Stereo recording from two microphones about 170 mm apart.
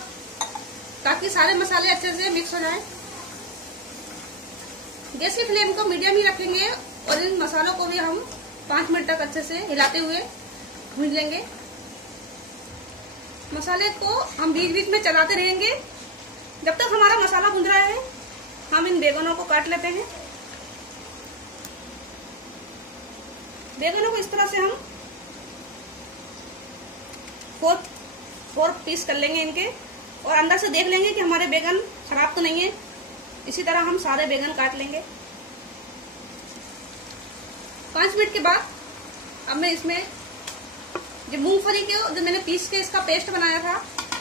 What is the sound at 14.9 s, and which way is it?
A woman's voice, 65° right (ahead or behind).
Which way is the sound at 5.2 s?
65° right (ahead or behind).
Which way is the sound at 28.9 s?
65° right (ahead or behind).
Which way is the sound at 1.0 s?
65° right (ahead or behind).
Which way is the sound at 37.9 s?
60° right (ahead or behind).